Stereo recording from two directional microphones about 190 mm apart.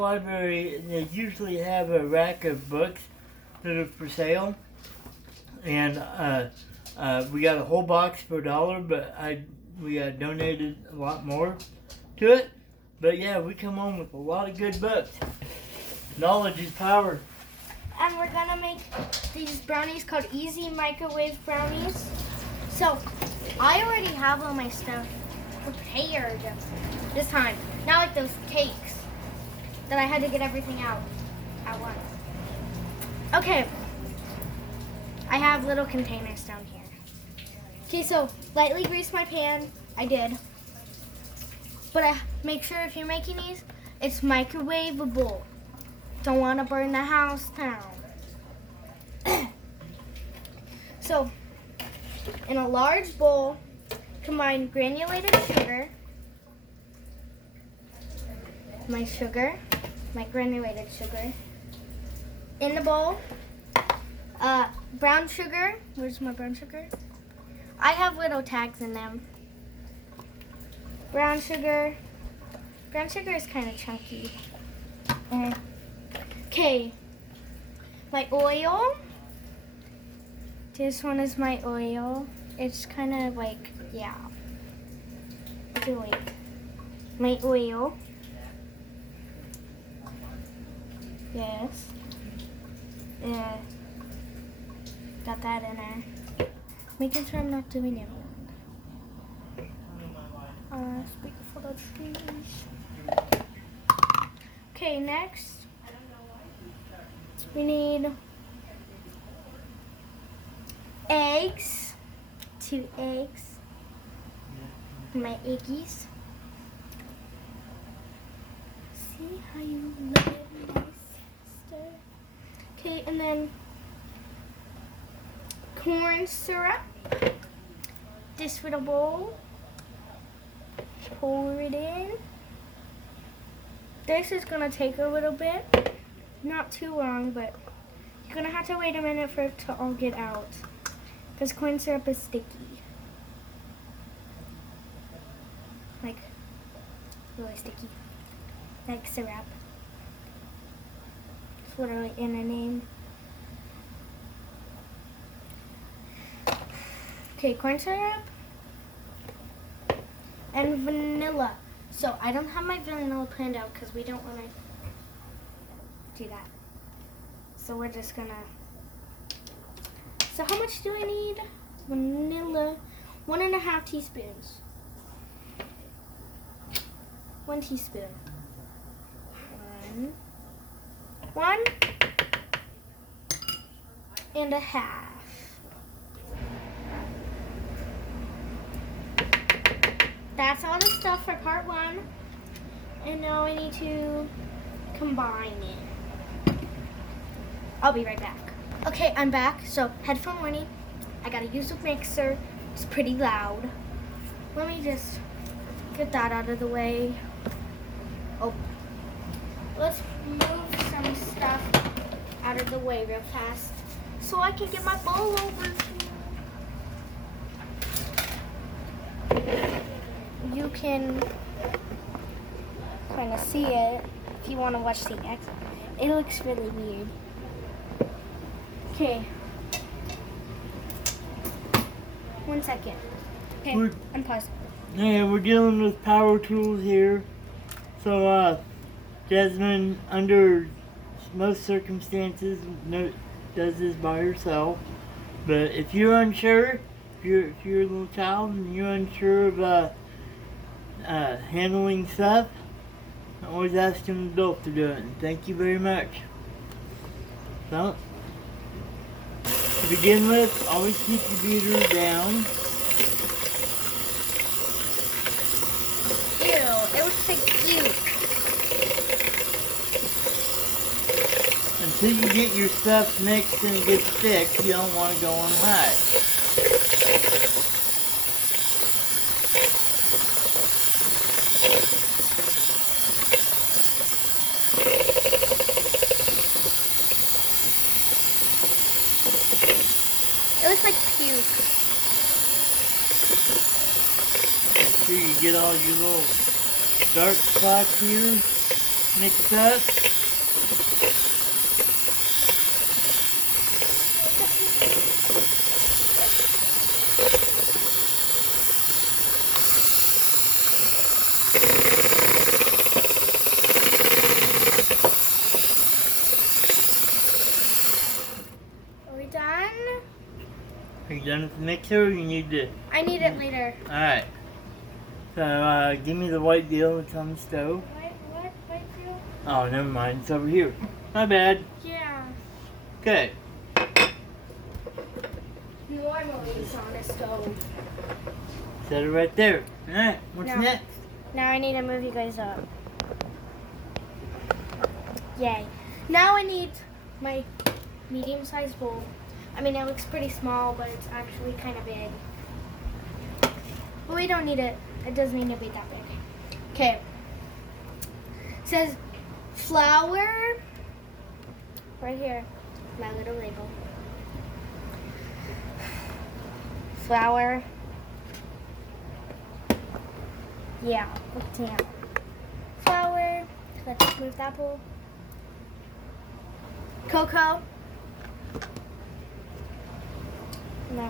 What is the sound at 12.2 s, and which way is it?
Speech, 10° right (ahead or behind).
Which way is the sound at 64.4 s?
20° left (ahead or behind).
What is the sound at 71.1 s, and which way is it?
A woman's voice, 10° left (ahead or behind).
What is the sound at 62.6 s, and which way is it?
A woman's voice, 10° left (ahead or behind).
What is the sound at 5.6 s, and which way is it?
Speech, 10° right (ahead or behind).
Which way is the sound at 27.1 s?
10° left (ahead or behind).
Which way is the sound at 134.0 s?
10° left (ahead or behind).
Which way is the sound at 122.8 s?
20° left (ahead or behind).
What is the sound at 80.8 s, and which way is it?
A woman's voice, centre (ahead or behind).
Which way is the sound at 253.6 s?
5° right (ahead or behind).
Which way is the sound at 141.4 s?
10° left (ahead or behind).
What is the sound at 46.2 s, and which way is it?
A woman's voice, centre (ahead or behind).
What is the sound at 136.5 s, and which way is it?
A woman's voice, 10° left (ahead or behind).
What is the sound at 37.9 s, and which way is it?
A woman's voice, 20° left (ahead or behind).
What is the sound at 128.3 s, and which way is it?
A woman's voice, centre (ahead or behind).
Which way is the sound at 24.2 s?
10° left (ahead or behind).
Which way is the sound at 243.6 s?
5° right (ahead or behind).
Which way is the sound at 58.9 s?
5° left (ahead or behind).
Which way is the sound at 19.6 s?
5° left (ahead or behind).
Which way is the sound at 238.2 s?
5° right (ahead or behind).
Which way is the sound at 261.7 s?
10° right (ahead or behind).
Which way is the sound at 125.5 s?
20° left (ahead or behind).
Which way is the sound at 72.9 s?
5° left (ahead or behind).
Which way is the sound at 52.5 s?
15° left (ahead or behind).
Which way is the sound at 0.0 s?
10° right (ahead or behind).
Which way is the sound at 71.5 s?
10° left (ahead or behind).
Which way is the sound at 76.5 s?
20° left (ahead or behind).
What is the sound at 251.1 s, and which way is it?
Speech, 5° right (ahead or behind).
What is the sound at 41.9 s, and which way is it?
A woman's voice, 15° left (ahead or behind).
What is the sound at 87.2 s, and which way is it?
Speech, 10° left (ahead or behind).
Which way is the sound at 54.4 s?
10° left (ahead or behind).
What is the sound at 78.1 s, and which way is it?
Speech, 15° left (ahead or behind).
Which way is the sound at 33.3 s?
5° left (ahead or behind).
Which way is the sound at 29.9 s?
5° left (ahead or behind).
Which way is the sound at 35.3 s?
Centre (ahead or behind).